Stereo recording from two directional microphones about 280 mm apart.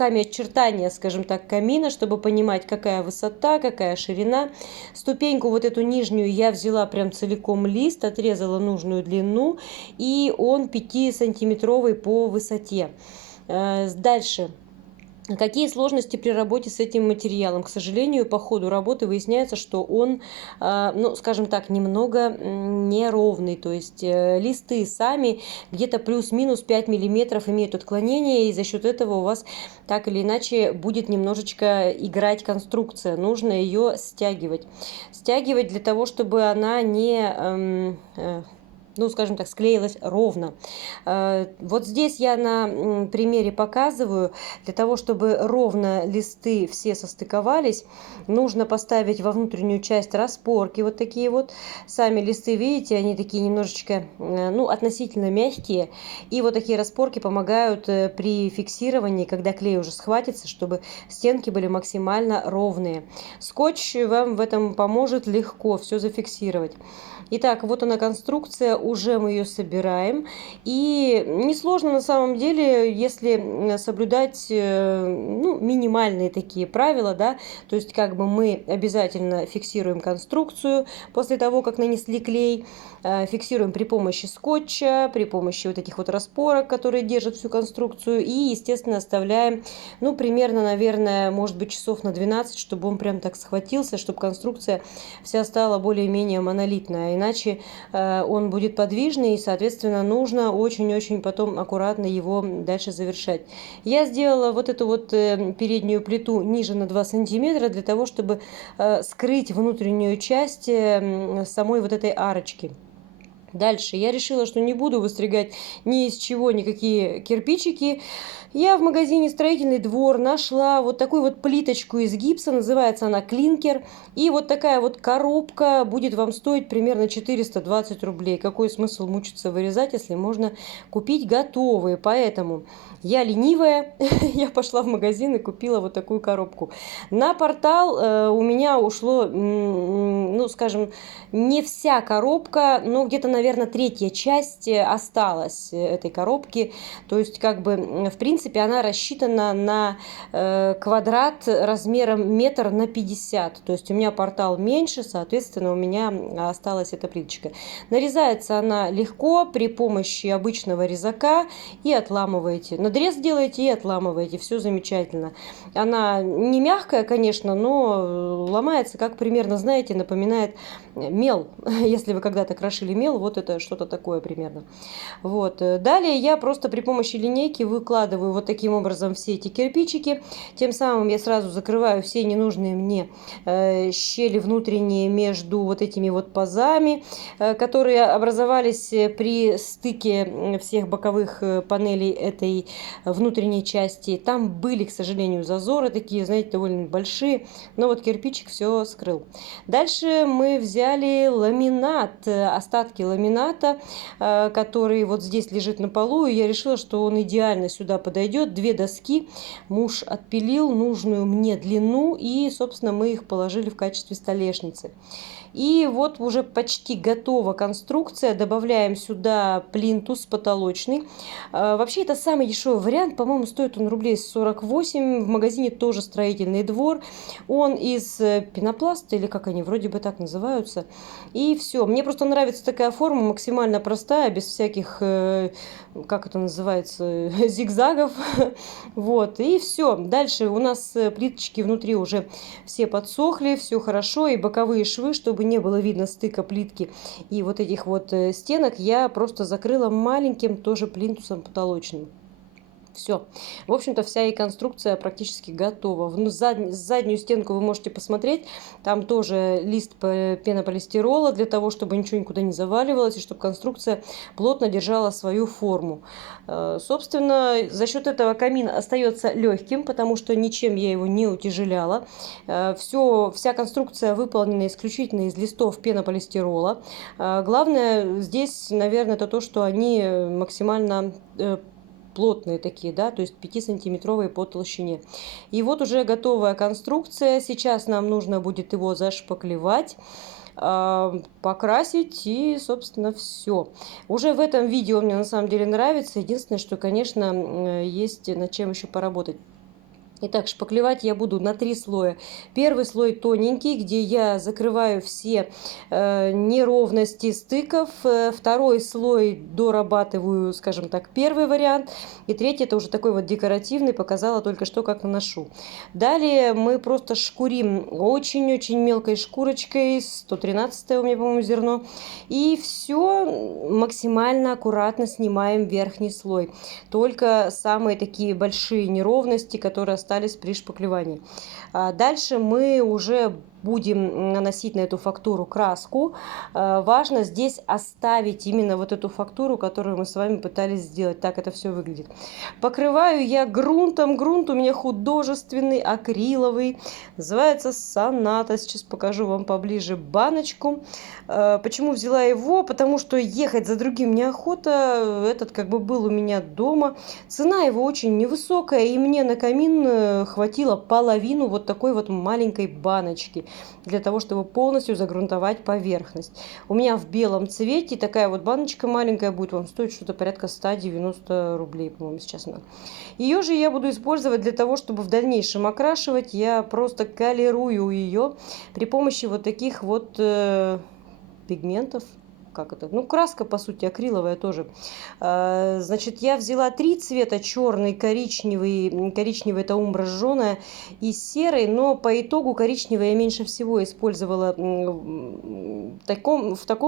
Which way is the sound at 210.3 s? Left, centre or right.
Centre.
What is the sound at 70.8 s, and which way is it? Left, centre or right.
A woman's voice, centre.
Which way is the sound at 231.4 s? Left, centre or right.
Centre.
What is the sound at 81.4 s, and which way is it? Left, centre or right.
A woman's voice, centre.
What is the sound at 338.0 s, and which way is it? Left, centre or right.
A woman's voice, centre.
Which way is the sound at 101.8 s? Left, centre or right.
Centre.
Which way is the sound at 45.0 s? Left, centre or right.
Right.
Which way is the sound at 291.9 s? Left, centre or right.
Centre.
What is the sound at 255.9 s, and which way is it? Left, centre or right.
Speech, right.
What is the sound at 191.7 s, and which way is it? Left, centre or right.
Speech, centre.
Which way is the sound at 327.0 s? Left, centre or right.
Centre.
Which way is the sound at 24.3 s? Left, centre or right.
Centre.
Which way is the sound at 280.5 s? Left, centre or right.
Centre.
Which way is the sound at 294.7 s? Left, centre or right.
Centre.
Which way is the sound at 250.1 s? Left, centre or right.
Centre.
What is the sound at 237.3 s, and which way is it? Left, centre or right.
Speech, centre.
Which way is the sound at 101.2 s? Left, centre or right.
Right.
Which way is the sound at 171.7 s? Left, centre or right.
Centre.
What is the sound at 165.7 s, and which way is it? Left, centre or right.
Speech, centre.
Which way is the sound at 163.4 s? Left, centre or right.
Centre.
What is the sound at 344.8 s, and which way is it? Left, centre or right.
Speech, right.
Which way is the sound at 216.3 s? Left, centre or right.
Centre.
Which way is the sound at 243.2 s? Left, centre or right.
Centre.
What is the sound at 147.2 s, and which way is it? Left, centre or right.
Speech, centre.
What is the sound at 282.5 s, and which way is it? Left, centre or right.
Speech, centre.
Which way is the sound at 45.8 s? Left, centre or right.
Centre.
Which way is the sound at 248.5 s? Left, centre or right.
Centre.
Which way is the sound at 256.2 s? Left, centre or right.
Centre.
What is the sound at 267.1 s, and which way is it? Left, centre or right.
Speech, centre.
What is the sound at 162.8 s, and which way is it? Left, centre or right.
Speech, centre.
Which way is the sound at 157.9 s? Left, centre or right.
Centre.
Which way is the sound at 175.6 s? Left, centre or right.
Centre.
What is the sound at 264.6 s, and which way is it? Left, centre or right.
Speech, centre.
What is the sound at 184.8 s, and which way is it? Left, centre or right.
Speech, right.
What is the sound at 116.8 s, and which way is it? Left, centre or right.
A woman's voice, centre.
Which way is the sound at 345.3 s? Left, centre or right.
Centre.